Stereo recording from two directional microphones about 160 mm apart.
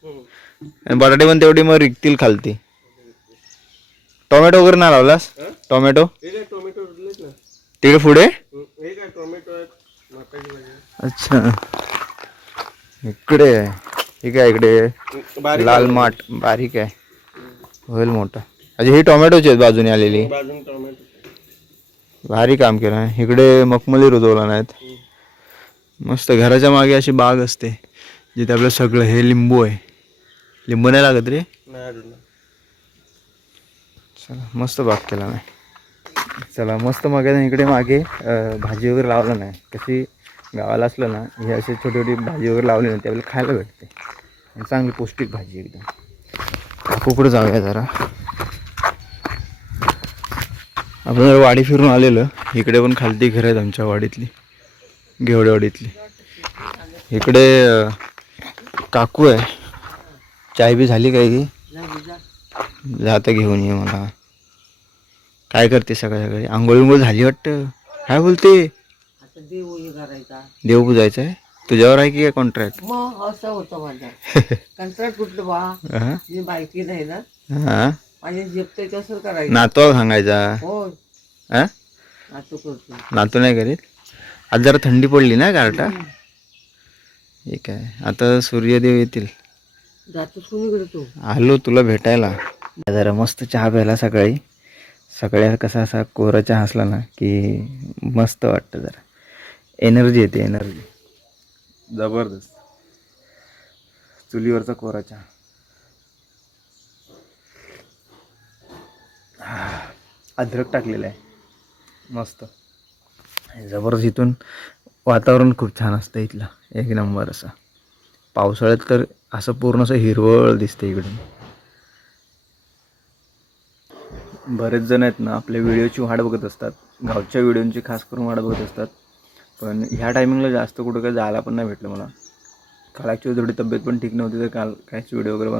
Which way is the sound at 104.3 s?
10° right (ahead or behind).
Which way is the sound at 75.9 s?
Centre (ahead or behind).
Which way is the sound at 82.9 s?
5° right (ahead or behind).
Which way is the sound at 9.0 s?
80° right.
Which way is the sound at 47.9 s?
10° left (ahead or behind).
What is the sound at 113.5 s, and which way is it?
Speech, 5° right (ahead or behind).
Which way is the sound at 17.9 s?
10° right (ahead or behind).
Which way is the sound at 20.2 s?
50° left (ahead or behind).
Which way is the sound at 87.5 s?
5° left (ahead or behind).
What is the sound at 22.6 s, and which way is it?
Speech, 5° right (ahead or behind).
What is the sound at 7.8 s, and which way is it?
Speech, 5° right (ahead or behind).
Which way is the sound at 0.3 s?
5° right (ahead or behind).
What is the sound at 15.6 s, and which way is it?
Speech, centre (ahead or behind).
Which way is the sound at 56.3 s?
15° right (ahead or behind).